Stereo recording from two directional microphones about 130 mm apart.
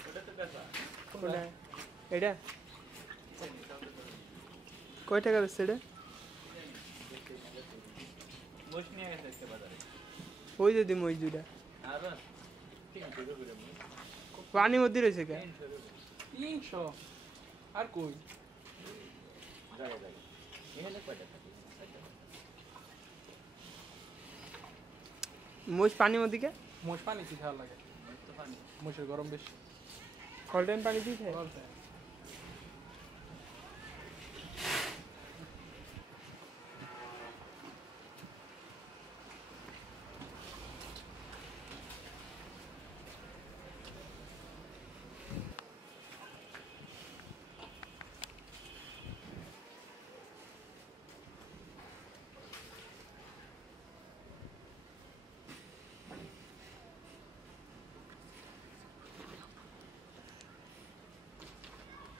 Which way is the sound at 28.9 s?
20° right (ahead or behind).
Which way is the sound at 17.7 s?
20° right (ahead or behind).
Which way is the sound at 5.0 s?
Centre (ahead or behind).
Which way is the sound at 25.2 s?
5° right (ahead or behind).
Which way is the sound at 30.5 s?
15° right (ahead or behind).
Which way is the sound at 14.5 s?
5° right (ahead or behind).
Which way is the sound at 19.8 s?
35° right (ahead or behind).